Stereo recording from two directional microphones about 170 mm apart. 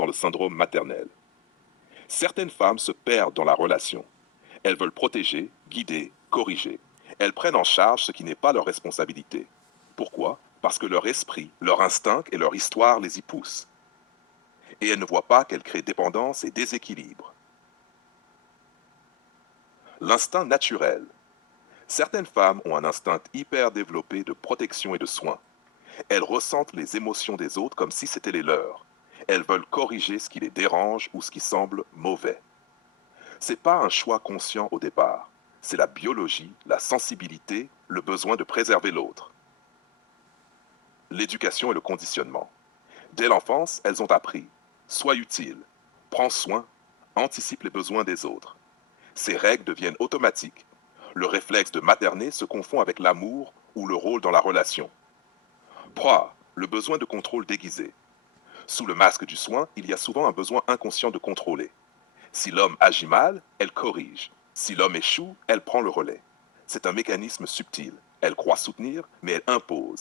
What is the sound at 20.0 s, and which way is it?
Speech, 50° left (ahead or behind).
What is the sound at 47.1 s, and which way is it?
Speech, 50° left (ahead or behind).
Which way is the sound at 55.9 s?
50° left (ahead or behind).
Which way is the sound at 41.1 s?
50° left (ahead or behind).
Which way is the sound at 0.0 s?
50° left (ahead or behind).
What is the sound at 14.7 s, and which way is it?
Speech, 50° left (ahead or behind).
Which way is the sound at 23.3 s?
50° left (ahead or behind).